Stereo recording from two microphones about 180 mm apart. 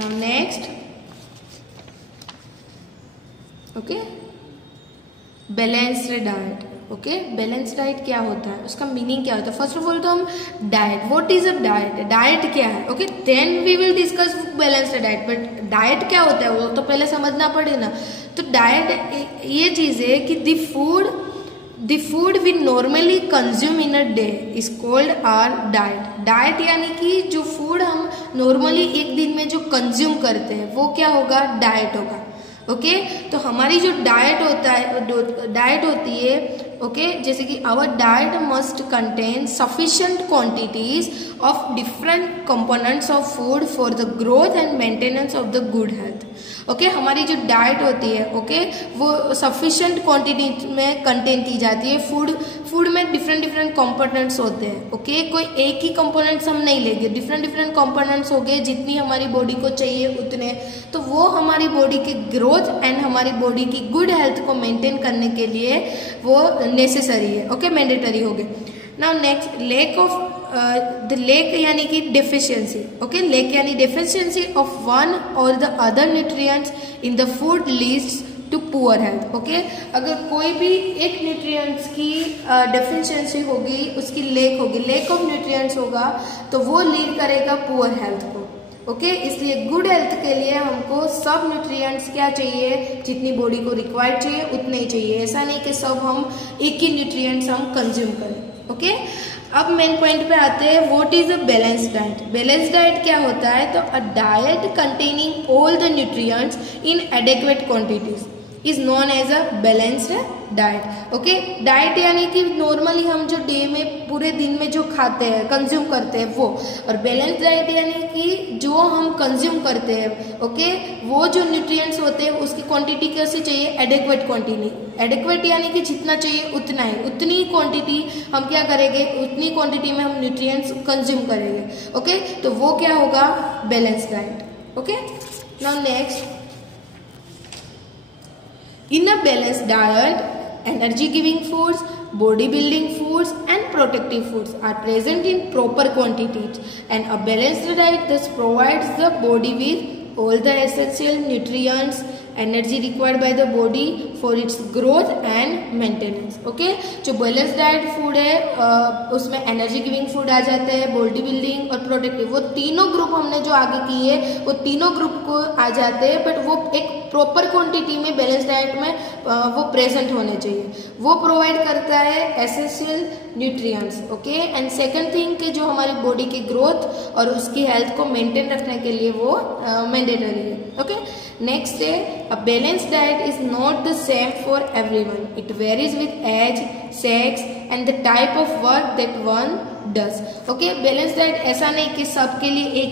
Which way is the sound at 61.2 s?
20° right (ahead or behind).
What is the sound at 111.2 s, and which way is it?
A woman's voice, 25° right (ahead or behind).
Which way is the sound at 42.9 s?
25° right (ahead or behind).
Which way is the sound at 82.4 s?
15° right (ahead or behind).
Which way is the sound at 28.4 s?
25° right (ahead or behind).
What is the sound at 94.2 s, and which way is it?
A woman's voice, 55° right (ahead or behind).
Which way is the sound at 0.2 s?
30° right (ahead or behind).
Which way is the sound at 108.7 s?
25° right (ahead or behind).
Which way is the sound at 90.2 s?
15° right (ahead or behind).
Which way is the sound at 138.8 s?
35° right (ahead or behind).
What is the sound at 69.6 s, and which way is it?
A woman's voice, 30° right (ahead or behind).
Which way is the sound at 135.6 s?
25° right (ahead or behind).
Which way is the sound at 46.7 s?
25° right (ahead or behind).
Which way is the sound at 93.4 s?
20° right (ahead or behind).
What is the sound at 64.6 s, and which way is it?
A woman's voice, 20° right (ahead or behind).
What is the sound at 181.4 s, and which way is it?
A woman's voice, 25° right (ahead or behind).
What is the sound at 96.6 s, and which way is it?
A woman's voice, 25° right (ahead or behind).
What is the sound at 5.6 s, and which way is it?
A woman's voice, 20° right (ahead or behind).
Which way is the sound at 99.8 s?
35° right (ahead or behind).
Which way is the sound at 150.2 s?
25° right (ahead or behind).